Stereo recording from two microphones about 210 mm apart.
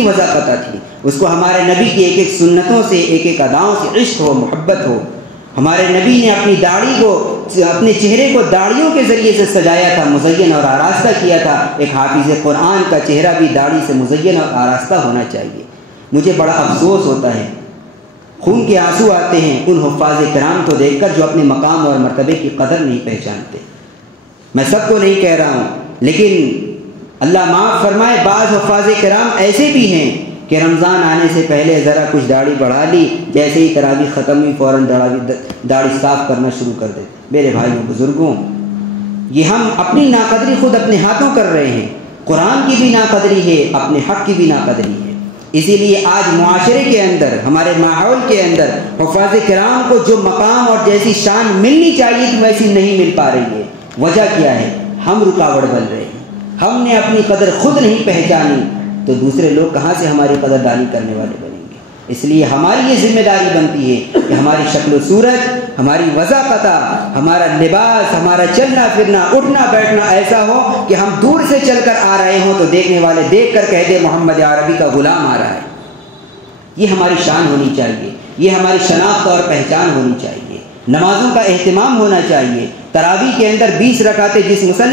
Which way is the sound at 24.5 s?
40° right (ahead or behind).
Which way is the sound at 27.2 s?
35° right (ahead or behind).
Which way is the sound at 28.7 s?
40° right (ahead or behind).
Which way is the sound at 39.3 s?
35° right (ahead or behind).